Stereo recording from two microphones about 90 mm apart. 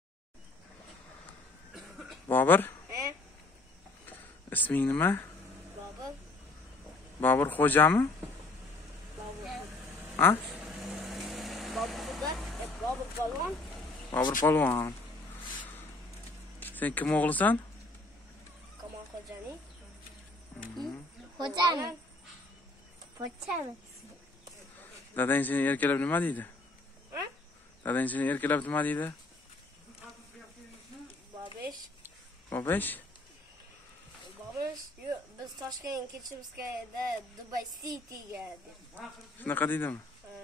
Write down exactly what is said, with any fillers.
Bobur? He? Isming nima? Bobur. Bobur xo'jami? Bobur. Ha? Bobur, Bobur polvon. Bobur polvon. Sen kim o'g'lisan? Kamol xo'janing. Xo'jami? Xo'jami. Dadang seni erkalab nima deydi? Ha? Dadang seni erkalab nima deydi? Bobish. Bobish? Bobish, biz Toshkent ketishimizga Dubai City'ga. Shunaqa deydimi?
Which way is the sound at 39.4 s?
20° left (ahead or behind).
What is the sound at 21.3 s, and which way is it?
A child's voice, 55° right (ahead or behind).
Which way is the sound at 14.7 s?
35° left (ahead or behind).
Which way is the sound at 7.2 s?
25° left (ahead or behind).